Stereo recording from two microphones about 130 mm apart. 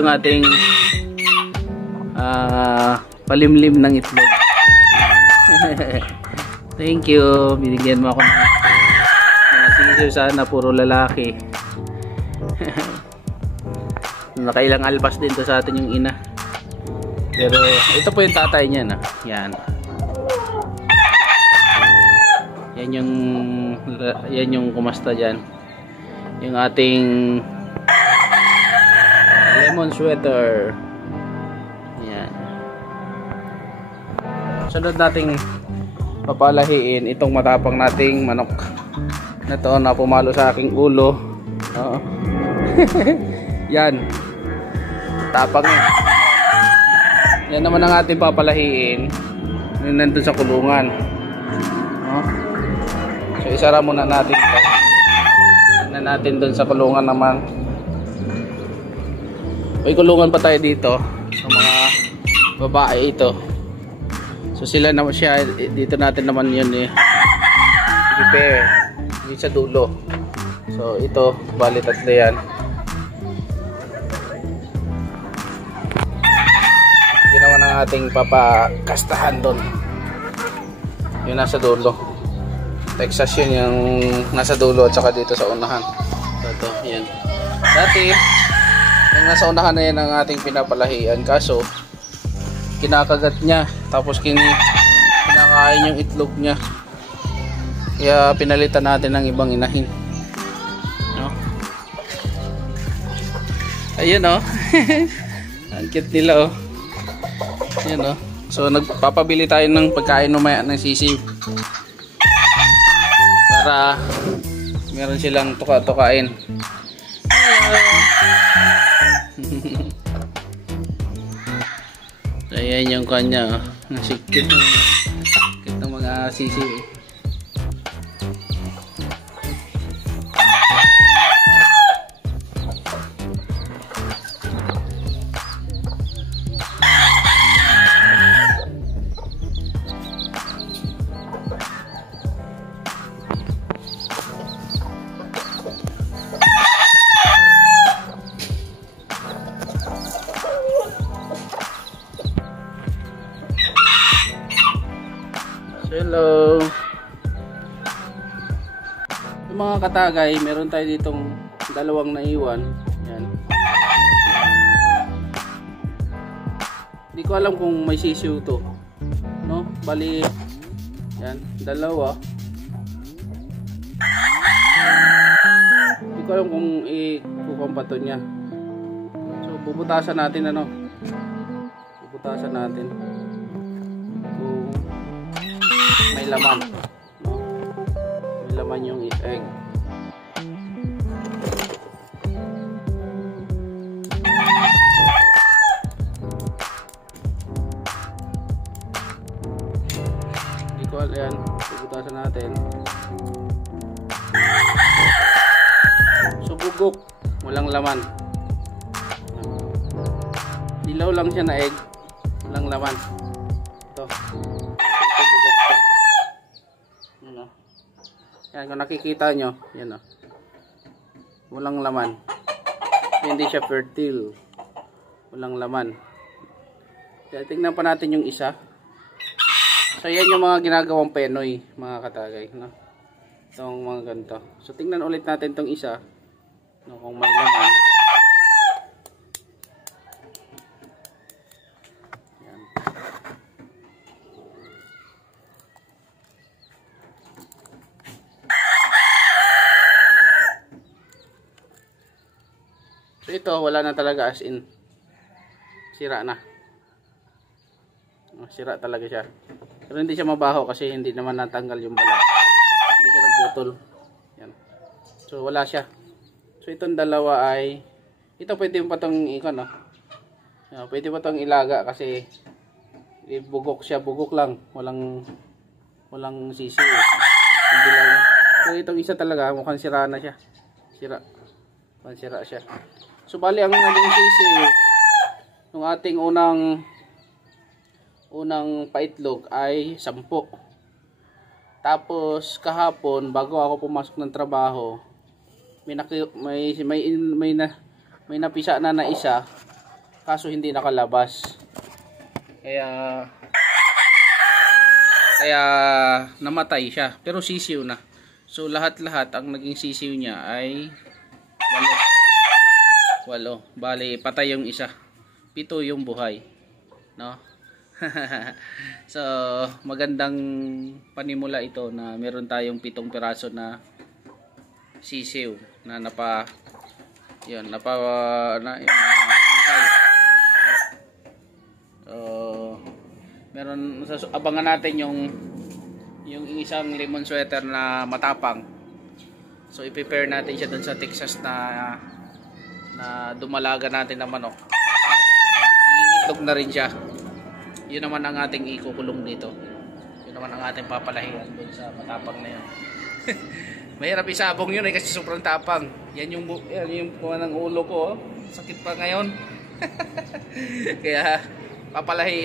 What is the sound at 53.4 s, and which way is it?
Speech, 10° left (ahead or behind).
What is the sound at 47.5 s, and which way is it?
A man's voice, 40° left (ahead or behind).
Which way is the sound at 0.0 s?
10° left (ahead or behind).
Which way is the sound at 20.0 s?
Centre (ahead or behind).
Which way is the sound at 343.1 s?
5° right (ahead or behind).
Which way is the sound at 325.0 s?
Centre (ahead or behind).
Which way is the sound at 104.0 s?
15° left (ahead or behind).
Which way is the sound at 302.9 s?
25° left (ahead or behind).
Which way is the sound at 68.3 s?
25° left (ahead or behind).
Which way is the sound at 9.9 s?
10° left (ahead or behind).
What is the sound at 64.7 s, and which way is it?
Speech, 35° left (ahead or behind).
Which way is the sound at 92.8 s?
20° left (ahead or behind).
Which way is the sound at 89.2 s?
Centre (ahead or behind).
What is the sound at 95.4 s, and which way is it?
Speech, centre (ahead or behind).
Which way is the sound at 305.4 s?
Centre (ahead or behind).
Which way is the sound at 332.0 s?
5° right (ahead or behind).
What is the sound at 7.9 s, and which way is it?
Speech, 10° left (ahead or behind).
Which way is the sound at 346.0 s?
Centre (ahead or behind).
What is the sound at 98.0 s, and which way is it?
Speech, 5° left (ahead or behind).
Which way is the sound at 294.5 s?
Centre (ahead or behind).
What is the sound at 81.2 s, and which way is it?
Speech, centre (ahead or behind).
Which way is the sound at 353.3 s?
5° right (ahead or behind).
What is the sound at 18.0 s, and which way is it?
Speech, 35° left (ahead or behind).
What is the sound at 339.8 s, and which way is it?
Speech, 10° right (ahead or behind).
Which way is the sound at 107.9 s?
Centre (ahead or behind).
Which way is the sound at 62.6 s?
35° left (ahead or behind).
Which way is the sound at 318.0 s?
10° left (ahead or behind).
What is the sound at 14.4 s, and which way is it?
Speech, 20° left (ahead or behind).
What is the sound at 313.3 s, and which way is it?
Speech, centre (ahead or behind).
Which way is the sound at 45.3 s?
25° left (ahead or behind).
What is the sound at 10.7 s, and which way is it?
Speech, 15° left (ahead or behind).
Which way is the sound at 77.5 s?
20° right (ahead or behind).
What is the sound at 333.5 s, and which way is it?
Speech, 10° left (ahead or behind).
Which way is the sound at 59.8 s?
50° left (ahead or behind).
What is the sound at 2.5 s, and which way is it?
Speech, 20° left (ahead or behind).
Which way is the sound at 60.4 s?
30° left (ahead or behind).